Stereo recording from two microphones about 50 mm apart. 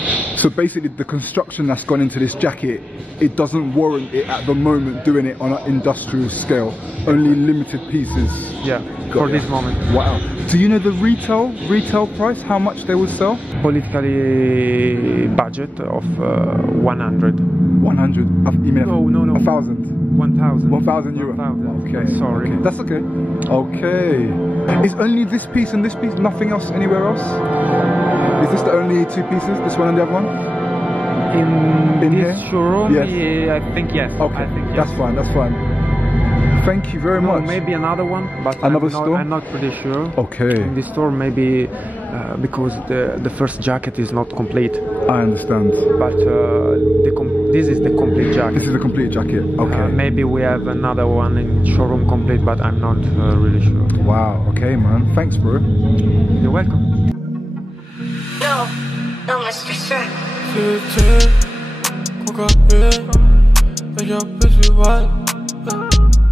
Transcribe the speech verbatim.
So basically the construction that's gone into this jacket, it doesn't warrant it at the moment doing it on an industrial scale. Only limited pieces. Yeah, for this moment. Wow. Do you know the retail retail price, how much they will sell? Politically budget of uh, one hundred. one hundred? You mean no, no, no. A thousand? one thousand. one thousand euro. Okay, sorry. Okay. That's okay. Okay. Is only this piece and this piece, nothing else anywhere else? Is this the only two pieces, this one and the other one? In, in this here? showroom? Yes. Yeah, I think yes. Okay, I think yes. That's fine, that's fine. Thank you very no, much. Maybe another one, but another I'm, store? Not, I'm not pretty sure. Okay. In this store, maybe uh, because the, the first jacket is not complete. I understand. But uh, the com this is the complete jacket. This is the complete jacket, okay. Uh, maybe we have another one in showroom complete, but I'm not uh, really sure. Wow, okay man. Thanks bro. You're welcome. No, no me estresé. Coca, yeah, ella es igual.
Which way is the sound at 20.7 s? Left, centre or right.
Left.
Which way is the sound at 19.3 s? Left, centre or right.
Left.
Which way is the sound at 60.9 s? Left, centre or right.
Centre.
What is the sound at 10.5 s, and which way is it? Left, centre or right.
Speech, left.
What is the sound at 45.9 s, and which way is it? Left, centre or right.
Speech, right.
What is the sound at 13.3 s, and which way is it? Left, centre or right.
Speech, right.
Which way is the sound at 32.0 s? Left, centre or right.
Right.